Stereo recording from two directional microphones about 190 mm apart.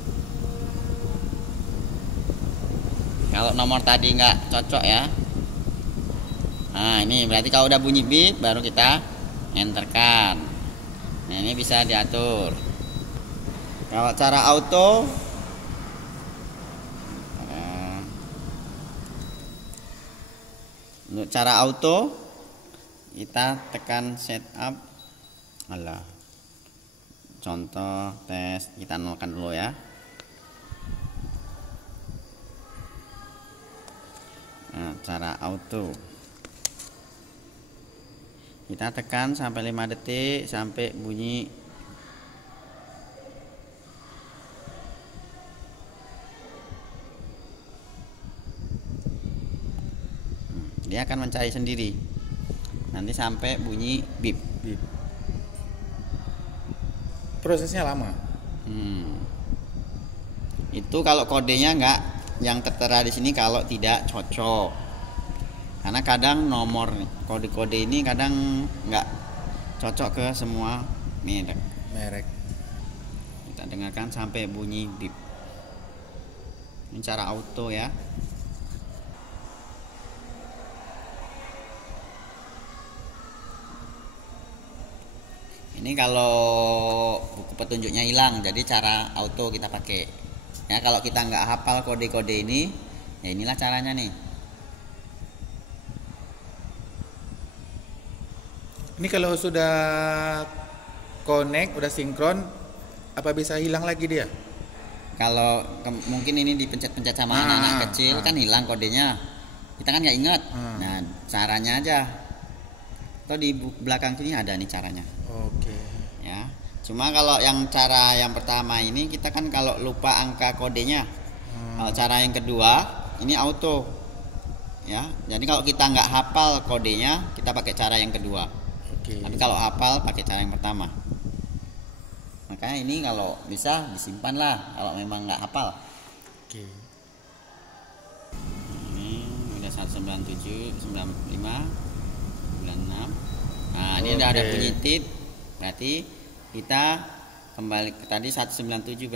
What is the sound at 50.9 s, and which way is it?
A man's voice, 35° right (ahead or behind).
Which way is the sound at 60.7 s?
40° right (ahead or behind).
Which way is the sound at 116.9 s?
45° right (ahead or behind).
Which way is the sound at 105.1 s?
55° right (ahead or behind).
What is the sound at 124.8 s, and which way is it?
Speech, 45° right (ahead or behind).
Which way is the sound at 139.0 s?
45° right (ahead or behind).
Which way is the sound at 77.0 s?
40° right (ahead or behind).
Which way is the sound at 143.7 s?
45° right (ahead or behind).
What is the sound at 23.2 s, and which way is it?
Speech, 40° right (ahead or behind).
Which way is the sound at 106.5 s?
55° right (ahead or behind).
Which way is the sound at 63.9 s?
35° right (ahead or behind).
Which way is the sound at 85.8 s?
50° right (ahead or behind).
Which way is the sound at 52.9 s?
30° right (ahead or behind).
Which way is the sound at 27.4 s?
35° right (ahead or behind).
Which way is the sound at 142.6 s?
40° right (ahead or behind).